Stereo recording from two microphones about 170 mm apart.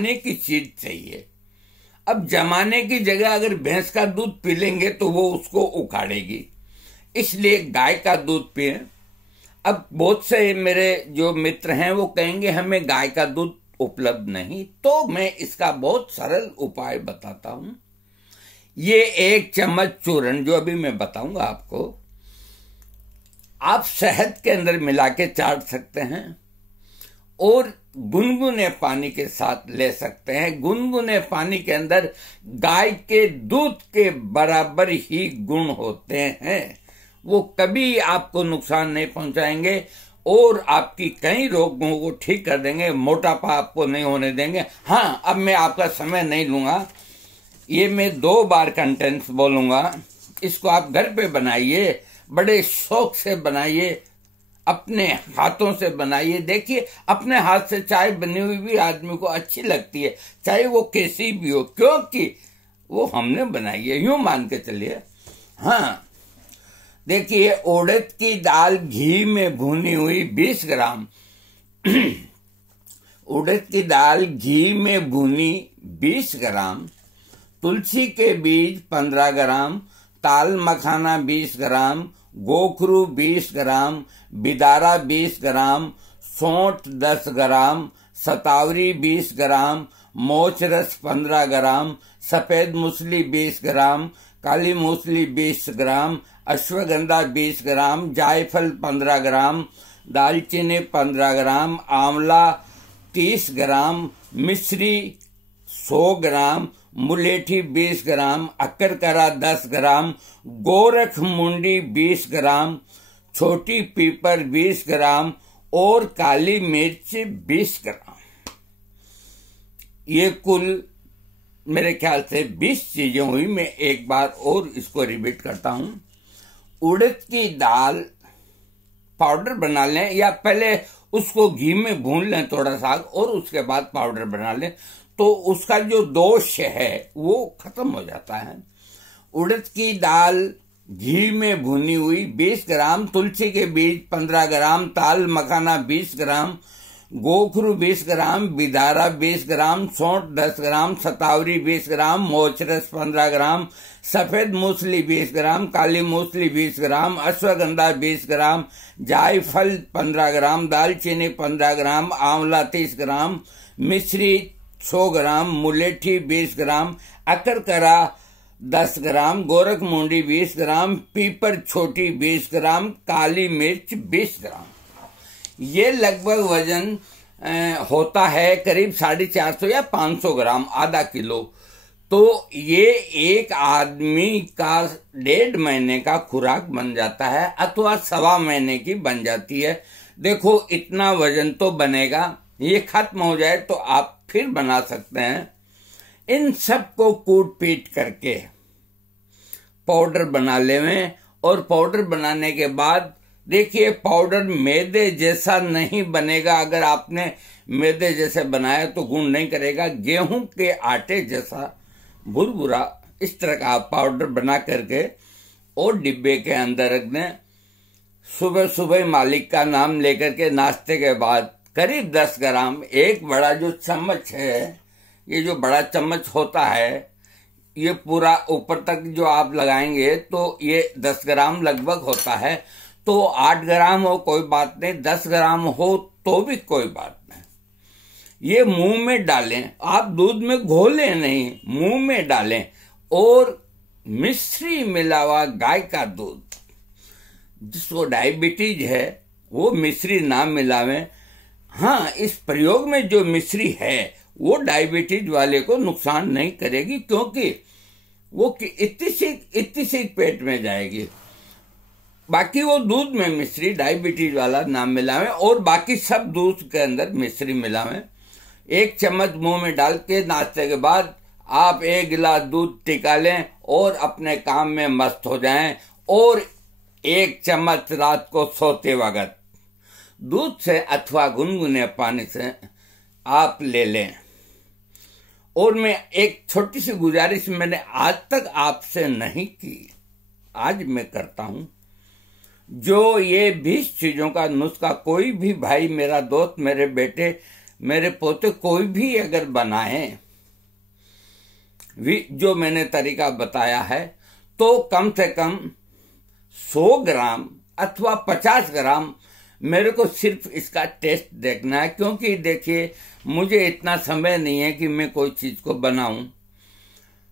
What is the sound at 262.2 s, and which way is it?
Speech, 5° right (ahead or behind).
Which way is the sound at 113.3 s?
20° right (ahead or behind).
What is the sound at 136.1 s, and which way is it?
Speech, 15° right (ahead or behind).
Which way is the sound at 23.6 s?
Centre (ahead or behind).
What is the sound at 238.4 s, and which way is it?
Speech, 10° right (ahead or behind).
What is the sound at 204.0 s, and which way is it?
Speech, 10° right (ahead or behind).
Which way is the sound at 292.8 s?
15° right (ahead or behind).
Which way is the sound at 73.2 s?
20° right (ahead or behind).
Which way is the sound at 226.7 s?
5° right (ahead or behind).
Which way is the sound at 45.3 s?
Centre (ahead or behind).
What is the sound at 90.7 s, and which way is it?
Speech, 20° right (ahead or behind).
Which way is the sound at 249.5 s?
10° right (ahead or behind).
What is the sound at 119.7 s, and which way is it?
Speech, 15° right (ahead or behind).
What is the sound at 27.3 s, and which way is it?
Speech, 5° right (ahead or behind).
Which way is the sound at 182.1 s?
5° right (ahead or behind).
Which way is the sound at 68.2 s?
20° right (ahead or behind).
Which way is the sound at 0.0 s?
5° right (ahead or behind).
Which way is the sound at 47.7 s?
10° right (ahead or behind).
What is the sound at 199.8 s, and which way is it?
Speech, 5° right (ahead or behind).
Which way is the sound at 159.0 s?
20° right (ahead or behind).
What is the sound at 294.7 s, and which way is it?
Speech, 10° right (ahead or behind).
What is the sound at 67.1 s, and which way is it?
Speech, 20° right (ahead or behind).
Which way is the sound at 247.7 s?
5° right (ahead or behind).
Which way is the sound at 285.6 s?
5° right (ahead or behind).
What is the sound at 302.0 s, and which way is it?
Speech, 10° right (ahead or behind).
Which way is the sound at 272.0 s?
5° right (ahead or behind).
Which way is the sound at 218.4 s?
10° right (ahead or behind).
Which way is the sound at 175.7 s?
5° right (ahead or behind).